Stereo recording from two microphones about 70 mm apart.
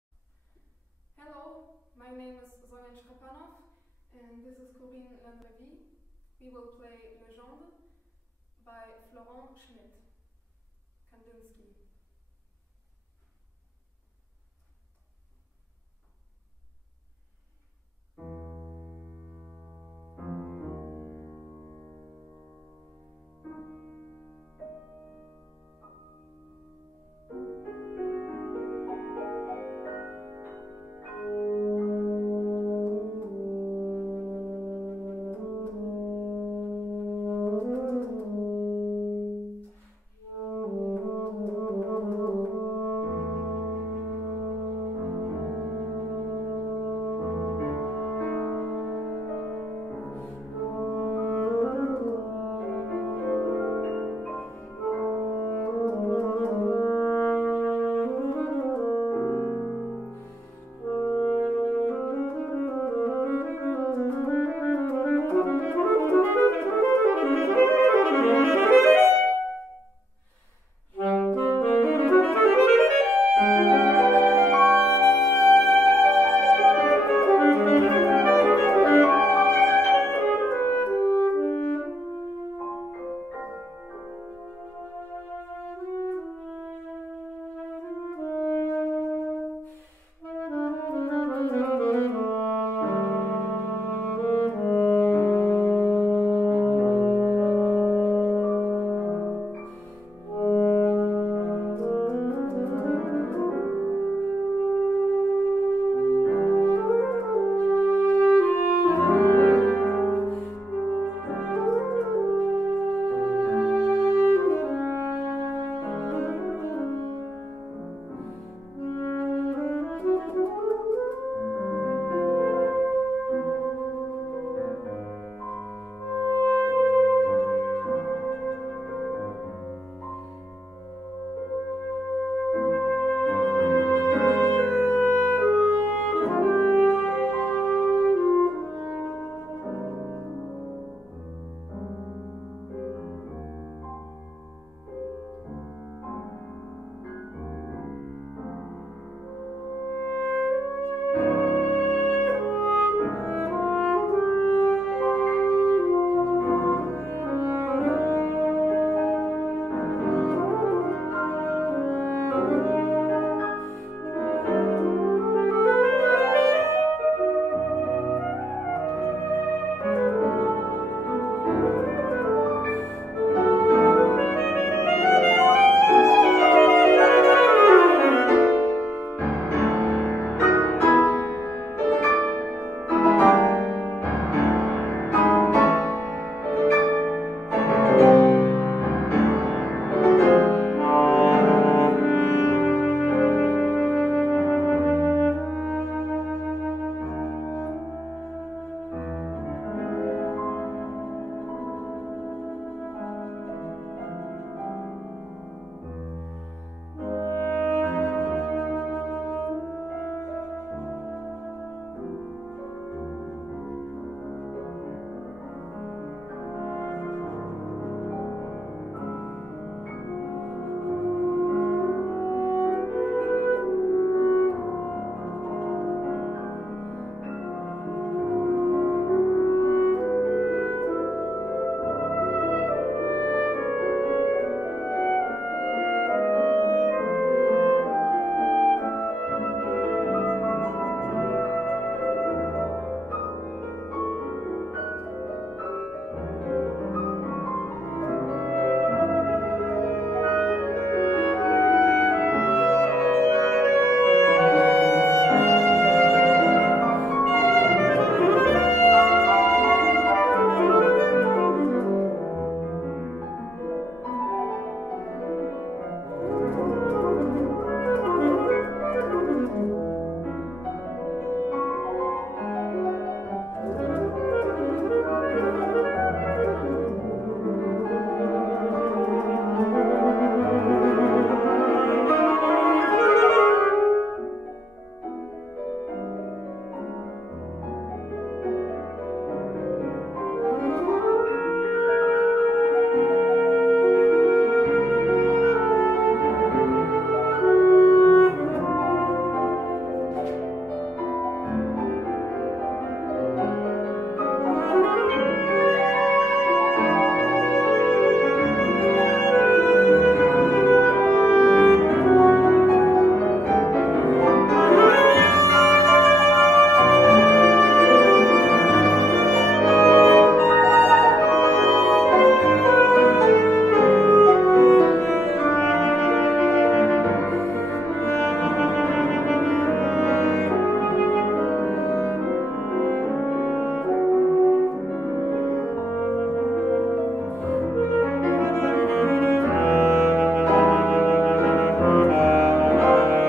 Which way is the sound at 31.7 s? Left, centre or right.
Left.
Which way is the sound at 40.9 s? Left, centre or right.
Left.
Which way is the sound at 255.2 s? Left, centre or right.
Right.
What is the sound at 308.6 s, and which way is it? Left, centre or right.
Music, left.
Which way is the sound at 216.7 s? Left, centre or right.
Left.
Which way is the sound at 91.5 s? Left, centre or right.
Left.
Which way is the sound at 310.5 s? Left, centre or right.
Left.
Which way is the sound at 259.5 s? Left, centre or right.
Left.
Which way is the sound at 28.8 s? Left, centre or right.
Left.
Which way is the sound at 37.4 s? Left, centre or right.
Left.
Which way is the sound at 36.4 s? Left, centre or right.
Left.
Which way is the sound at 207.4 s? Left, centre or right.
Left.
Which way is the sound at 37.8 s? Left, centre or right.
Left.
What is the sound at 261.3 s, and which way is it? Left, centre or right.
Music, left.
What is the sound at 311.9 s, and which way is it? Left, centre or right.
Music, centre.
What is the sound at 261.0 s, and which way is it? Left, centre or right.
Clarinet, left.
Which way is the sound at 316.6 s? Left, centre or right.
Left.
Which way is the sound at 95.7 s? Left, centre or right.
Centre.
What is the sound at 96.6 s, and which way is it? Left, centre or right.
Music, left.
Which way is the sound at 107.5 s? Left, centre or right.
Left.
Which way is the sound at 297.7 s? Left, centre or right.
Left.